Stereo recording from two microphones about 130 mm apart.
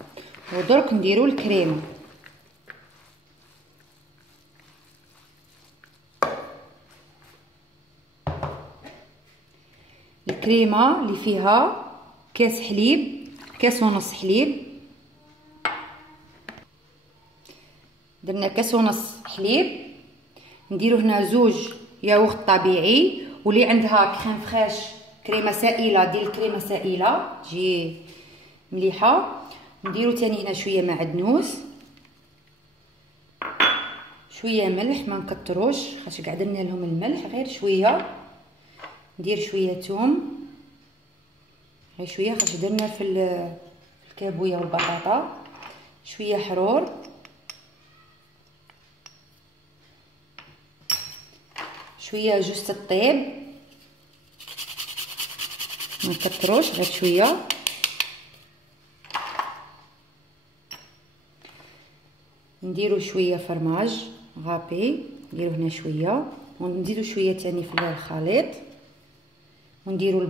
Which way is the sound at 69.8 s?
40° right (ahead or behind).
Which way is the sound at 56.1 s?
55° right (ahead or behind).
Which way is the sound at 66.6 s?
40° right (ahead or behind).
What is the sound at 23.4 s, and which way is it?
A woman's voice, 55° right (ahead or behind).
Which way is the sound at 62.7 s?
45° right (ahead or behind).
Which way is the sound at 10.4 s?
45° right (ahead or behind).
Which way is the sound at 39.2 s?
50° right (ahead or behind).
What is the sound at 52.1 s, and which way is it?
Rub, 40° right (ahead or behind).